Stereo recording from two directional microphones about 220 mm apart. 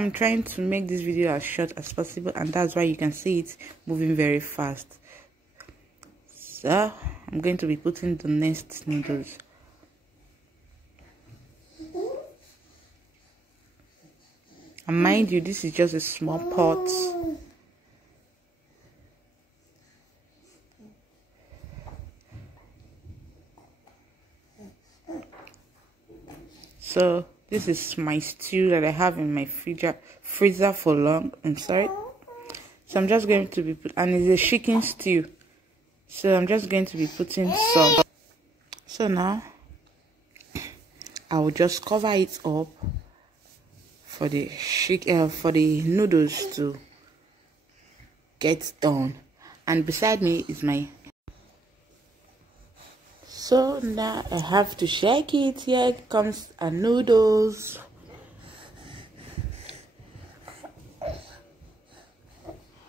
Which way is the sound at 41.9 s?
20° right (ahead or behind).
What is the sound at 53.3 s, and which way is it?
A woman's voice, 15° right (ahead or behind).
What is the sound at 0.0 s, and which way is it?
Speech, 10° right (ahead or behind).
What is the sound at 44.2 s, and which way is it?
Speech, 20° right (ahead or behind).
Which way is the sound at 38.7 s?
20° right (ahead or behind).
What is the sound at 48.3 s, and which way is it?
Speech, 20° right (ahead or behind).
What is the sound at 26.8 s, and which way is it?
Speech, 10° right (ahead or behind).